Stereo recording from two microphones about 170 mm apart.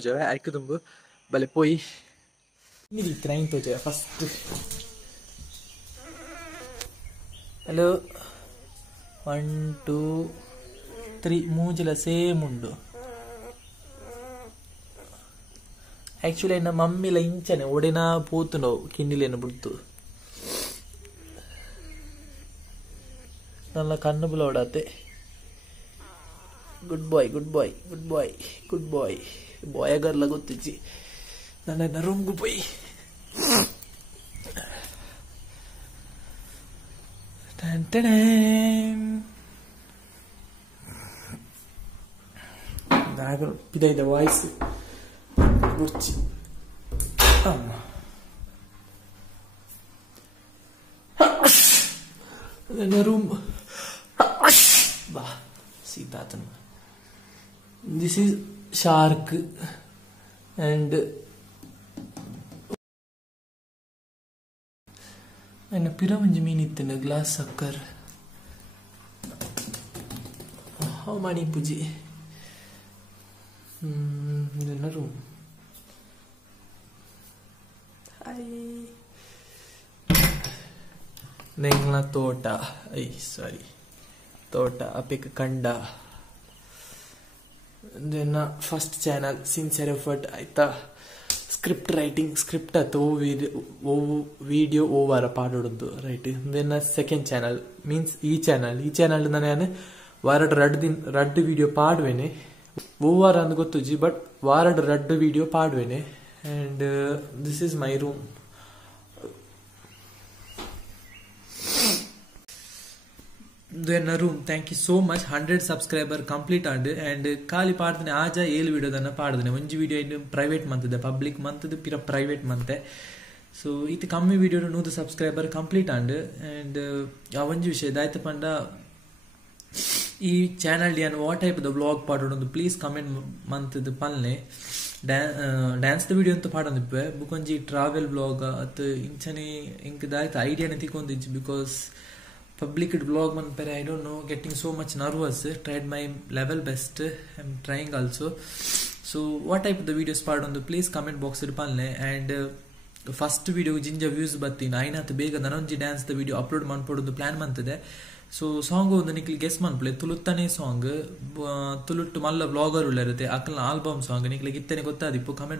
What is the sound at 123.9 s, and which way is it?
Speech, 5° right (ahead or behind).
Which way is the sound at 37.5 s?
Centre (ahead or behind).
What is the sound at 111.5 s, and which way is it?
Sneeze, centre (ahead or behind).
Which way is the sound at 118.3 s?
Centre (ahead or behind).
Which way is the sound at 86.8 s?
Centre (ahead or behind).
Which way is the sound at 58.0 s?
Centre (ahead or behind).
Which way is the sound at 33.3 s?
15° right (ahead or behind).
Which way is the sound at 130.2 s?
5° right (ahead or behind).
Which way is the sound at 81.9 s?
Centre (ahead or behind).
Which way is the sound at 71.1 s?
Centre (ahead or behind).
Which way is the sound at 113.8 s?
Centre (ahead or behind).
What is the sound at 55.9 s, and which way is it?
Speech, centre (ahead or behind).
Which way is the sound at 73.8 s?
5° right (ahead or behind).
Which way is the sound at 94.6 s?
Centre (ahead or behind).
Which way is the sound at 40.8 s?
15° left (ahead or behind).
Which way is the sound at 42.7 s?
15° right (ahead or behind).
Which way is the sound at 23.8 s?
5° right (ahead or behind).